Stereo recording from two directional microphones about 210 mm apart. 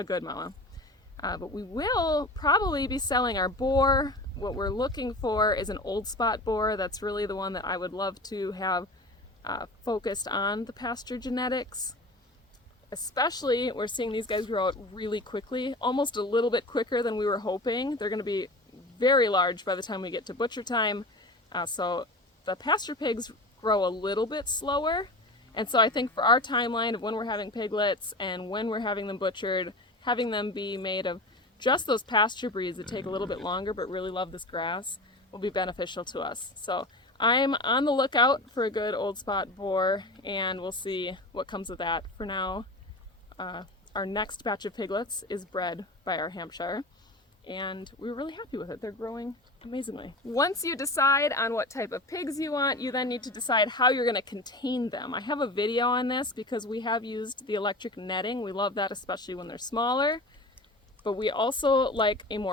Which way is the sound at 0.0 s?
20° left (ahead or behind).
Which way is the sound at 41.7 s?
20° left (ahead or behind).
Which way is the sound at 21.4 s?
20° left (ahead or behind).